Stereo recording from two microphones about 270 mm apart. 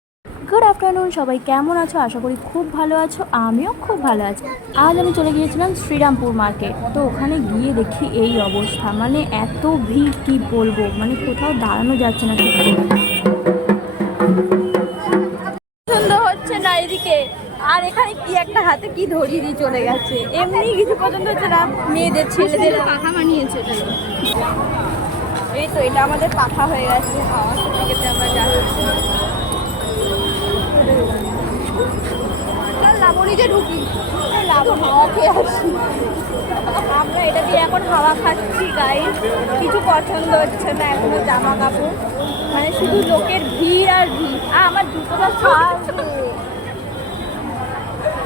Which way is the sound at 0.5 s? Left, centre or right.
Left.